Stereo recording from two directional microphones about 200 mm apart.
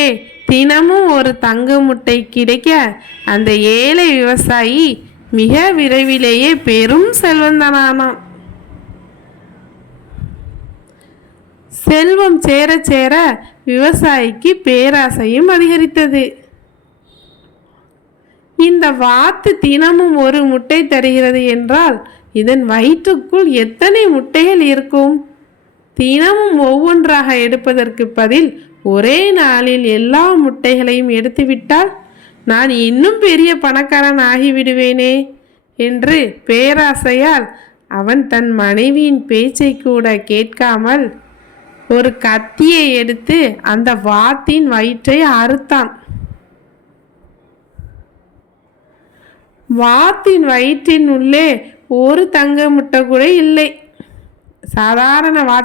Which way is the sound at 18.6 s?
45° left (ahead or behind).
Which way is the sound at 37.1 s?
45° left (ahead or behind).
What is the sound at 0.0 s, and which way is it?
A woman's voice, 45° left (ahead or behind).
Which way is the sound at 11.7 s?
40° left (ahead or behind).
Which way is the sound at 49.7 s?
40° left (ahead or behind).